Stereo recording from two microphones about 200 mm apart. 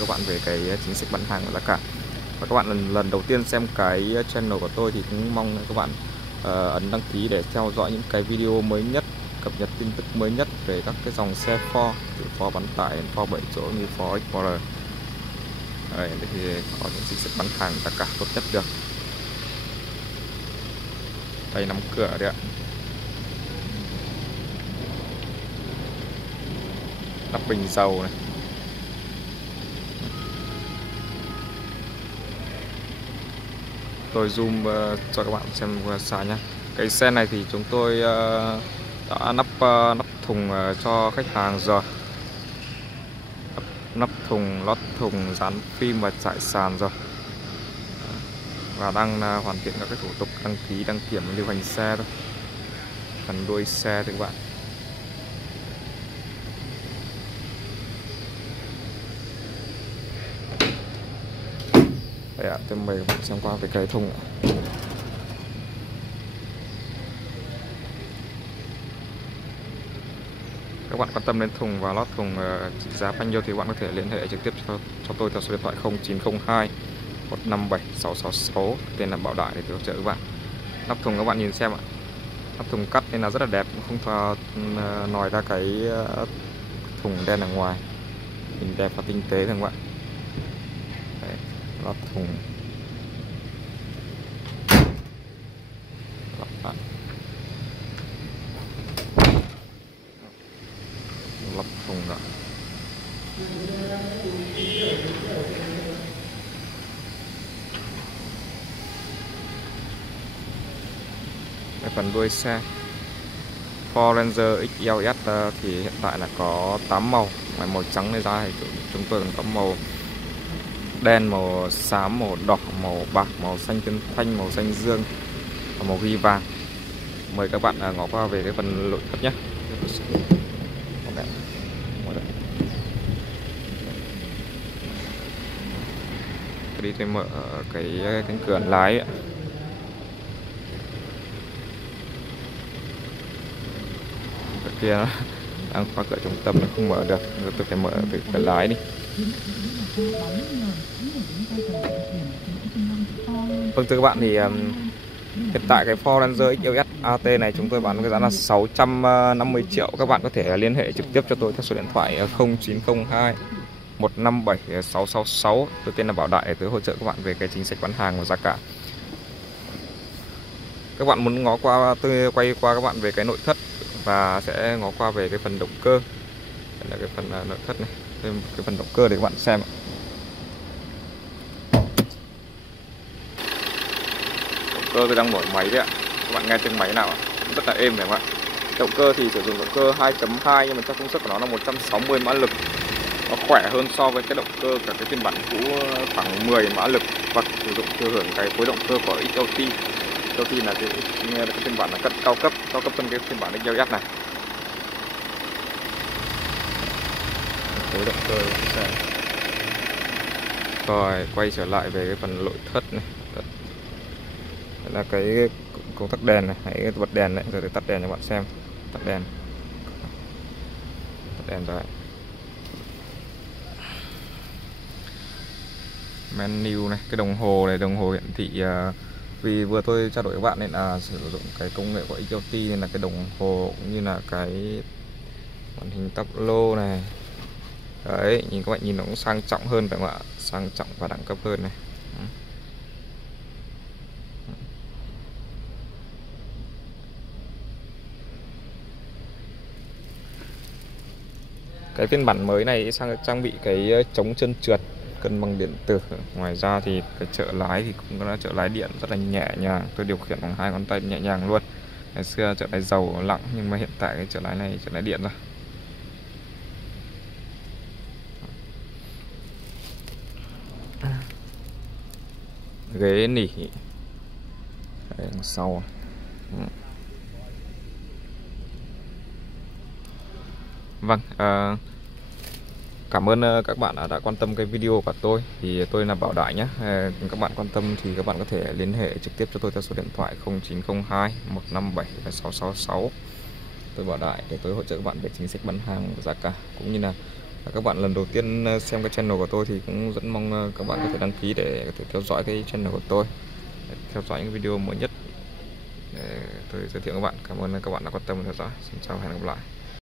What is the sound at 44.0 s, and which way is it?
Speech, 5° right (ahead or behind).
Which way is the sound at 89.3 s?
15° right (ahead or behind).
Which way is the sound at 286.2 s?
15° left (ahead or behind).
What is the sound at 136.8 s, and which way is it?
Speech, centre (ahead or behind).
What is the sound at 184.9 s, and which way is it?
Speech, 5° right (ahead or behind).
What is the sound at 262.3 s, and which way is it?
Speech, 5° right (ahead or behind).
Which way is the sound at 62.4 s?
15° right (ahead or behind).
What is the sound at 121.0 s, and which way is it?
Speech, 5° right (ahead or behind).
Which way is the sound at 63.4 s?
20° right (ahead or behind).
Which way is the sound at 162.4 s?
45° right (ahead or behind).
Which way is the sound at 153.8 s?
15° right (ahead or behind).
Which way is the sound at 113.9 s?
Centre (ahead or behind).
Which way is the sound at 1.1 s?
15° right (ahead or behind).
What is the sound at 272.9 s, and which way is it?
Speech, 5° right (ahead or behind).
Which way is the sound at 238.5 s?
Centre (ahead or behind).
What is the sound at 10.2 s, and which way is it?
Speech, 20° right (ahead or behind).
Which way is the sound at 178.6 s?
10° right (ahead or behind).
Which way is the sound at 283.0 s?
10° left (ahead or behind).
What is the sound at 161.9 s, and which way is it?
Speech, 25° right (ahead or behind).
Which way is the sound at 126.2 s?
5° right (ahead or behind).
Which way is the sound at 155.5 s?
15° right (ahead or behind).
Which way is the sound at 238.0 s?
5° right (ahead or behind).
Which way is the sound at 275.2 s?
20° right (ahead or behind).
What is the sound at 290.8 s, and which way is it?
Speech, centre (ahead or behind).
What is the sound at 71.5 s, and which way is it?
Speech, 5° right (ahead or behind).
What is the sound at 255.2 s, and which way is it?
Speech, 20° right (ahead or behind).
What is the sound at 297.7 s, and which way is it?
Speech, 25° right (ahead or behind).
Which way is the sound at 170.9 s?
Centre (ahead or behind).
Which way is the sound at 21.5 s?
Centre (ahead or behind).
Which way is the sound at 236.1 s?
Centre (ahead or behind).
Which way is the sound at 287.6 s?
20° right (ahead or behind).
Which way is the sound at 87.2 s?
15° right (ahead or behind).